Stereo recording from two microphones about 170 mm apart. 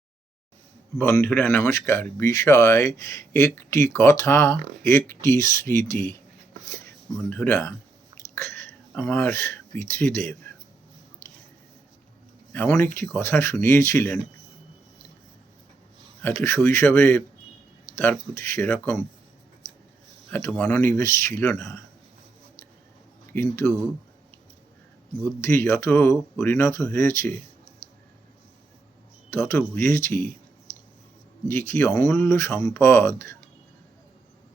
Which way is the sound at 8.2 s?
15° left (ahead or behind).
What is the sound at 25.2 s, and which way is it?
Speech, 15° left (ahead or behind).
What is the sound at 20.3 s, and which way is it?
Speech, 15° left (ahead or behind).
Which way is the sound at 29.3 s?
15° left (ahead or behind).